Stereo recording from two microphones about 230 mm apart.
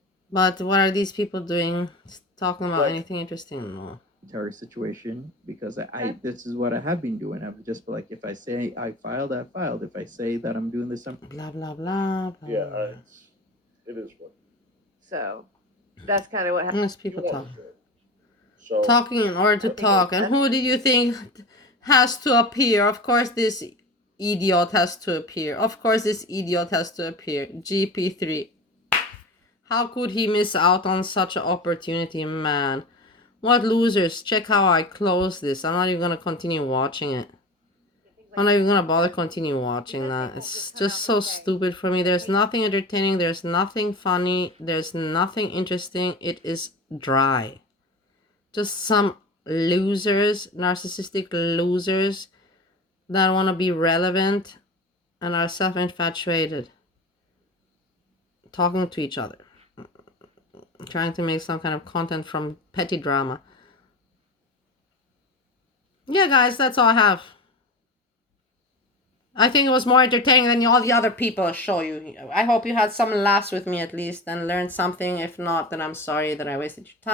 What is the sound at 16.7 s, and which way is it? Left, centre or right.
Speech, centre.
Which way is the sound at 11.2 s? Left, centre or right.
Centre.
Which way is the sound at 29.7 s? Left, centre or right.
Centre.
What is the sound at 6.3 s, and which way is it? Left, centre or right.
Speech, right.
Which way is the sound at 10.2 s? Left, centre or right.
Centre.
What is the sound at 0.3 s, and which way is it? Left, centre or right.
Speech, centre.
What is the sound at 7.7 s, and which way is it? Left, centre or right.
Speech, right.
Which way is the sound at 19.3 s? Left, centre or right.
Centre.